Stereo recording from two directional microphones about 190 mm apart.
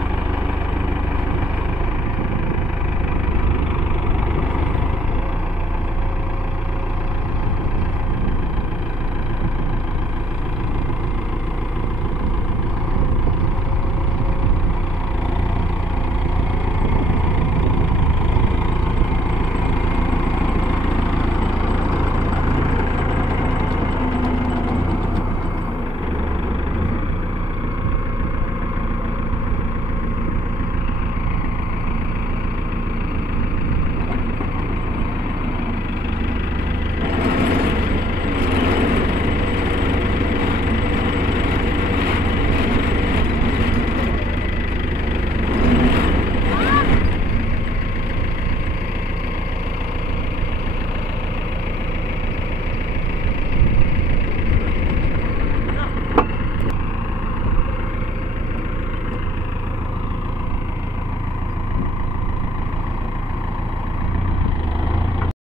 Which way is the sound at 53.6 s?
60° right (ahead or behind).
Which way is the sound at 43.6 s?
55° right (ahead or behind).